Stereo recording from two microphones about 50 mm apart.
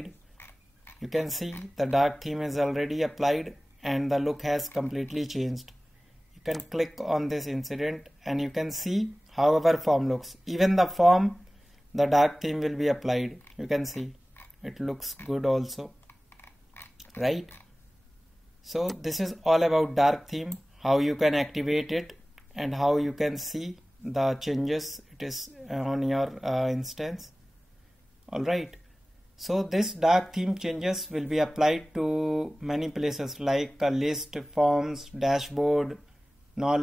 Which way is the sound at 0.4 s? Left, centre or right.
Left.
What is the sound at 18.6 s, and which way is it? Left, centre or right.
A man's voice, centre.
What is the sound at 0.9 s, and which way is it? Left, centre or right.
Speech, centre.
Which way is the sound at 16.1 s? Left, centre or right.
Left.